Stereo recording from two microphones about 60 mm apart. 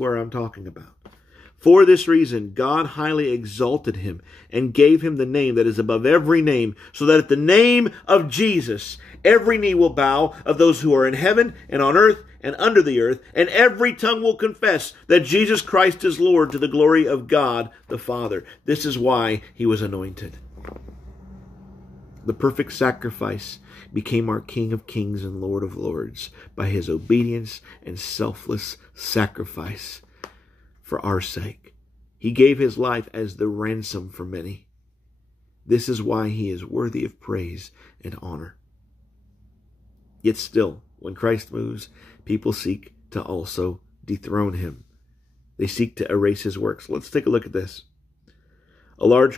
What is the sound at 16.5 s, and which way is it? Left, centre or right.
Speech, centre.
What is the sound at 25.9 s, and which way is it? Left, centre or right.
Speech, centre.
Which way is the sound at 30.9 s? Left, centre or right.
Centre.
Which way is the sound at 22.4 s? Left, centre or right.
Left.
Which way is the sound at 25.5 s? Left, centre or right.
Centre.